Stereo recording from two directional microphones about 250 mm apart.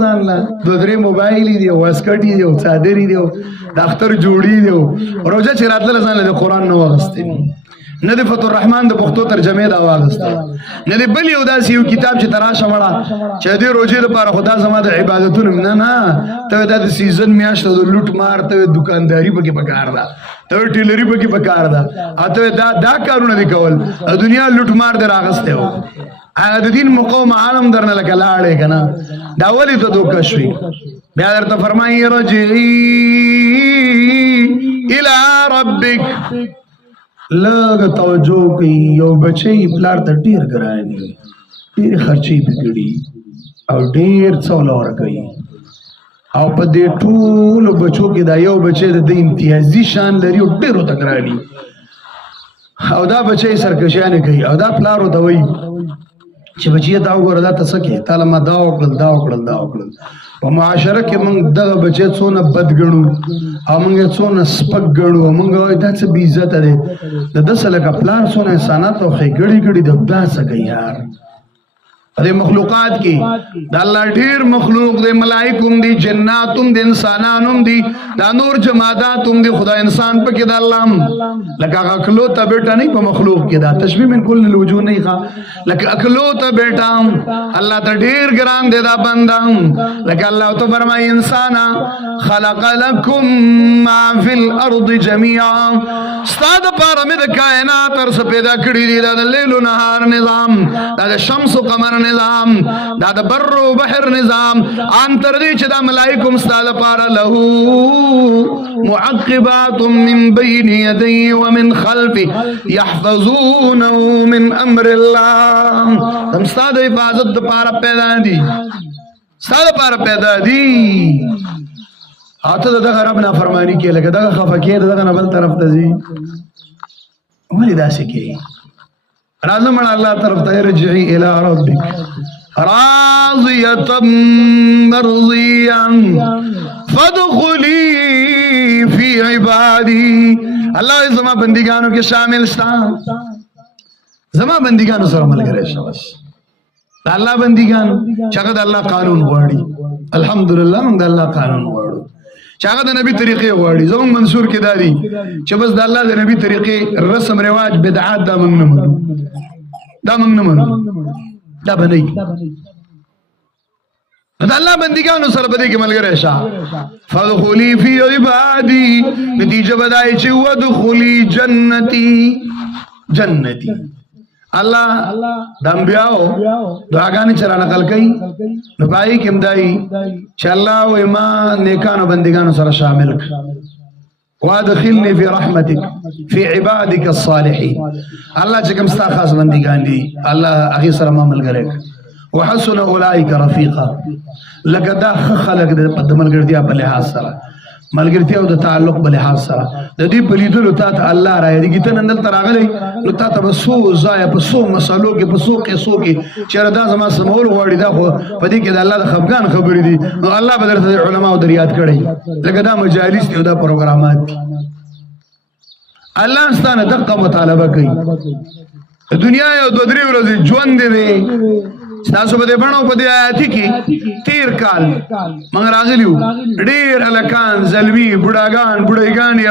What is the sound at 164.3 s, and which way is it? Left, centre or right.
A man's voice, right.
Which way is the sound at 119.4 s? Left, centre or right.
Right.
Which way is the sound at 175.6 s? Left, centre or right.
Right.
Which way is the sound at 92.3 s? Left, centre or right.
Right.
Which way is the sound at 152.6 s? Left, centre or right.
Right.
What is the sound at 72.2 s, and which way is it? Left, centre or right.
A man's voice, right.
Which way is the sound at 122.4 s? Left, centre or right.
Right.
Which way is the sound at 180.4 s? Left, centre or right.
Right.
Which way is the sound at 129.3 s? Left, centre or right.
Right.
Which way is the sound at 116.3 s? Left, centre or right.
Right.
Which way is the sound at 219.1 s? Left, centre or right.
Right.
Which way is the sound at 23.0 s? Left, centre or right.
Right.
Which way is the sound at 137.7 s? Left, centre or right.
Right.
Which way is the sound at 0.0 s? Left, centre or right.
Right.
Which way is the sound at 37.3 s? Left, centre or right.
Right.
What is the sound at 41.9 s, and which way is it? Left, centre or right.
A man's voice, right.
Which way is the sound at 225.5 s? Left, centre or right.
Right.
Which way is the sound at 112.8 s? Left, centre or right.
Right.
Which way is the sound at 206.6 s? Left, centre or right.
Right.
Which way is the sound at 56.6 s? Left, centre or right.
Right.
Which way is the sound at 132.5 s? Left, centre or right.
Right.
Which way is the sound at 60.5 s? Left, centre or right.
Right.